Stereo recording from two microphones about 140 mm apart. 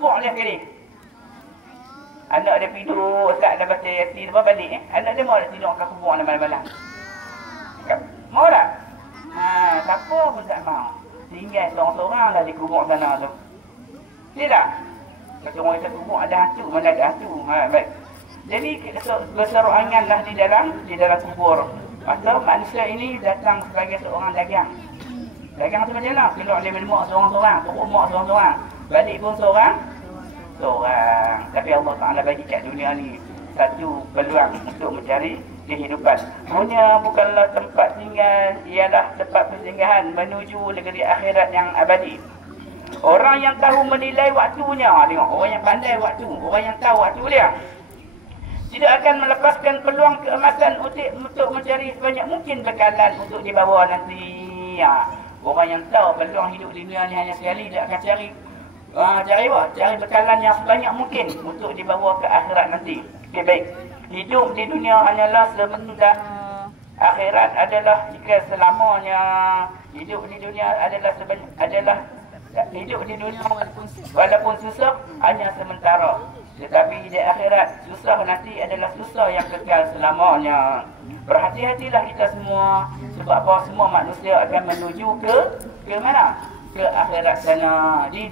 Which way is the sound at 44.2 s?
55° right (ahead or behind).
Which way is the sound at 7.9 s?
50° right (ahead or behind).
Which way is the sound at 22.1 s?
55° right (ahead or behind).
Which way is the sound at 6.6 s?
Centre (ahead or behind).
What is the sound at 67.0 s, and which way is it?
A man's voice, 55° right (ahead or behind).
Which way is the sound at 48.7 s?
55° right (ahead or behind).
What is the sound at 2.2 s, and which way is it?
Speech, 55° right (ahead or behind).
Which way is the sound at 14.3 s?
50° right (ahead or behind).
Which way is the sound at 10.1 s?
55° right (ahead or behind).